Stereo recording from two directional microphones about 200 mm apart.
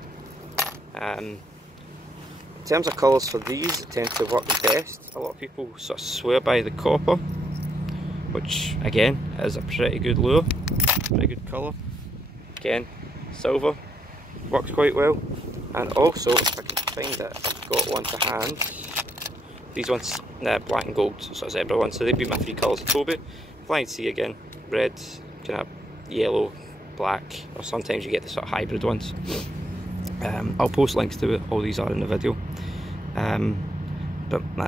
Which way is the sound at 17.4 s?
20° right (ahead or behind).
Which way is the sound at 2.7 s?
15° right (ahead or behind).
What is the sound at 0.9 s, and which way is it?
Speech, centre (ahead or behind).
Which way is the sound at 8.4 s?
Centre (ahead or behind).